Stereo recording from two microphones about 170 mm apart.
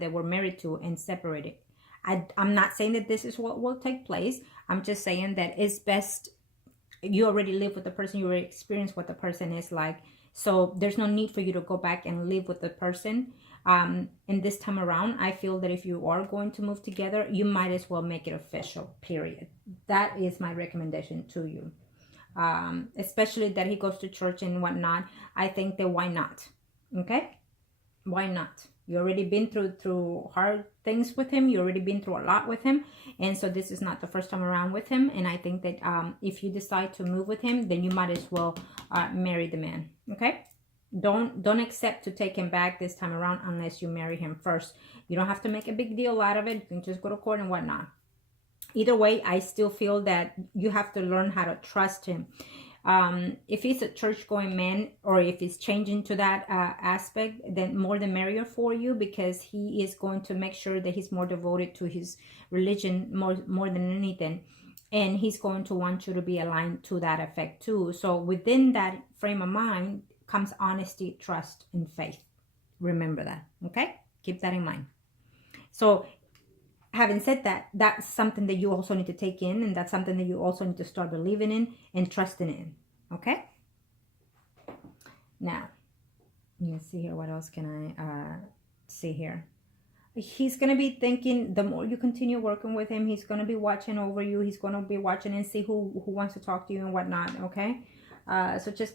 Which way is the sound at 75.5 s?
35° left (ahead or behind).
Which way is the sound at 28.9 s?
30° left (ahead or behind).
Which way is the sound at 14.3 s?
35° left (ahead or behind).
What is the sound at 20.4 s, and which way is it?
Speech, 30° left (ahead or behind).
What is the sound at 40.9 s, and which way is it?
Speech, 30° left (ahead or behind).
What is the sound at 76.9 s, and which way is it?
Speech, 35° left (ahead or behind).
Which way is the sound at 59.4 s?
35° left (ahead or behind).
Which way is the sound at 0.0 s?
35° left (ahead or behind).